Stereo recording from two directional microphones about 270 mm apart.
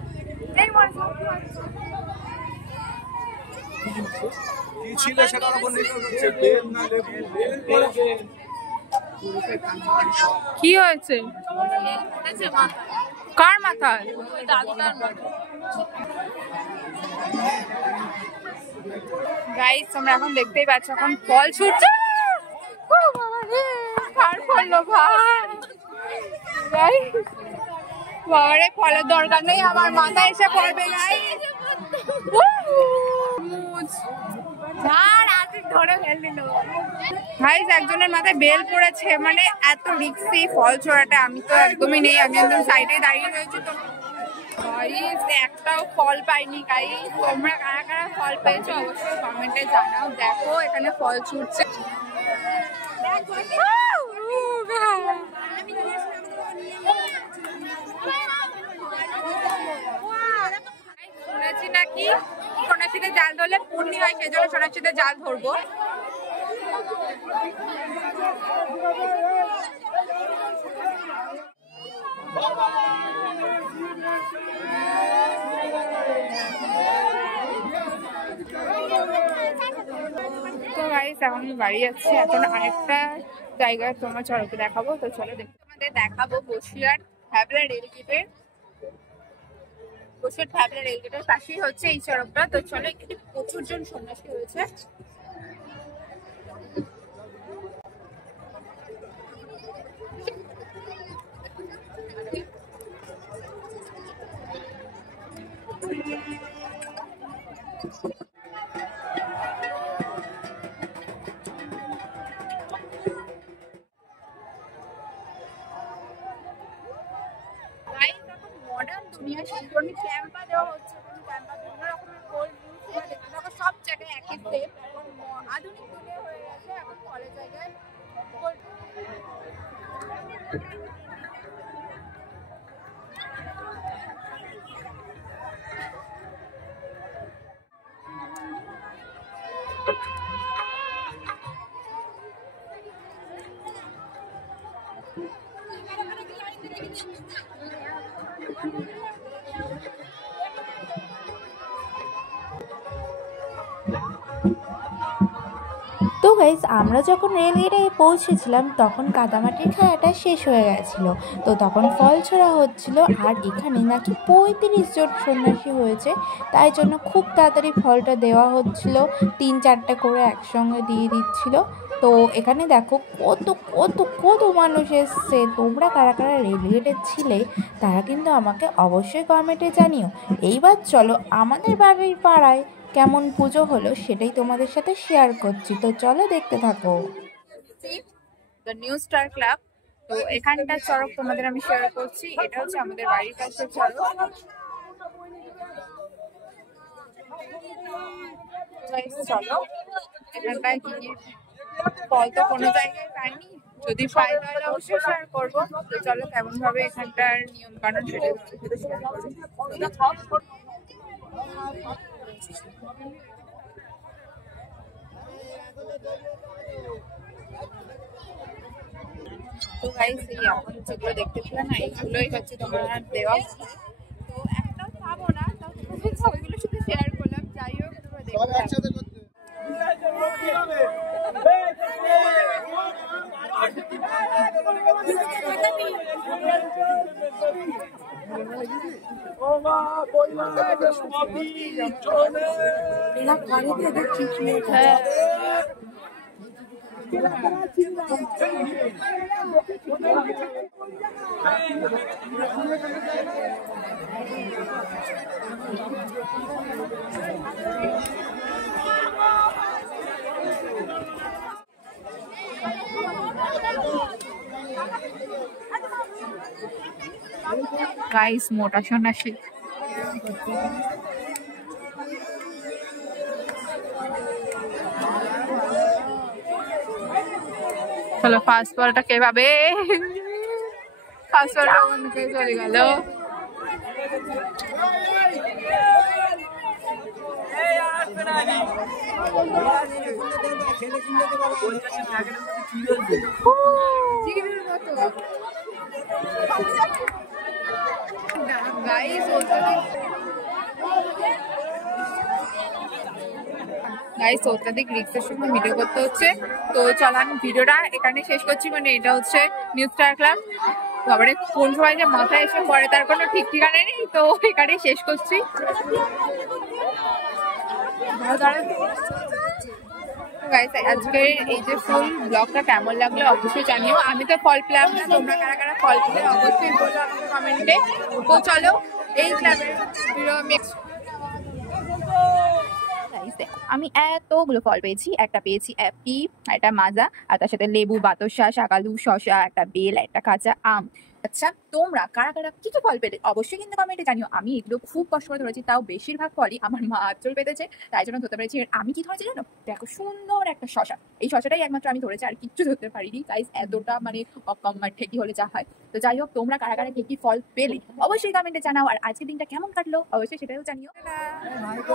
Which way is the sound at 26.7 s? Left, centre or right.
Centre.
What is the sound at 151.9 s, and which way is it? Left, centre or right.
Crowd, left.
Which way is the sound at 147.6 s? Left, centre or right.
Left.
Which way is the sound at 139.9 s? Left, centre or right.
Centre.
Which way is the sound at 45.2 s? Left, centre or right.
Centre.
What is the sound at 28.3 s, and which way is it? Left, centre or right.
Speech, centre.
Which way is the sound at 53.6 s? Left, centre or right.
Centre.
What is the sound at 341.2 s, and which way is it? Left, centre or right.
Speech, centre.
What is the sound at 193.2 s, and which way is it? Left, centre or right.
Speech, left.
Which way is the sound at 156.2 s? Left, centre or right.
Left.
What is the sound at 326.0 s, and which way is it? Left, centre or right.
Speech, left.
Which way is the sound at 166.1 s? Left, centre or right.
Left.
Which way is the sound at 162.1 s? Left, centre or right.
Left.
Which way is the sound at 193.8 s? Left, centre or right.
Centre.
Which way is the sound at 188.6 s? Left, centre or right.
Centre.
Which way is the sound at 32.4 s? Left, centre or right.
Centre.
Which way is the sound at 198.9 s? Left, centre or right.
Centre.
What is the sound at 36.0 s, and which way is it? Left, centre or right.
Speech, right.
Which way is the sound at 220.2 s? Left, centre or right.
Centre.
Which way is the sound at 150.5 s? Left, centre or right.
Left.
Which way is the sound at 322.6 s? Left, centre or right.
Centre.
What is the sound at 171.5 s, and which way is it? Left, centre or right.
Speech, left.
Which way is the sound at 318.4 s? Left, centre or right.
Centre.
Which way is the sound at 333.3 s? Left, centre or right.
Centre.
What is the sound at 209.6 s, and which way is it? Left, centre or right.
Speech, centre.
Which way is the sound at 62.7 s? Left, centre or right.
Centre.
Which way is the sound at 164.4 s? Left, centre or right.
Left.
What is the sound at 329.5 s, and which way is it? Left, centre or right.
Speech, left.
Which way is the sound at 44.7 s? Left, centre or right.
Centre.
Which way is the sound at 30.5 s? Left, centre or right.
Left.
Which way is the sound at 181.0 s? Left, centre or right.
Left.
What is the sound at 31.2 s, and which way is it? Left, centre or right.
Chatter, left.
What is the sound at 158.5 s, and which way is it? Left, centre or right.
A woman's voice, left.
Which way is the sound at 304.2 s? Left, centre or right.
Centre.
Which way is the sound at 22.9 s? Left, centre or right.
Centre.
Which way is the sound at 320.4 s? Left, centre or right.
Centre.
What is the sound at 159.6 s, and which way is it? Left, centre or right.
Speech, left.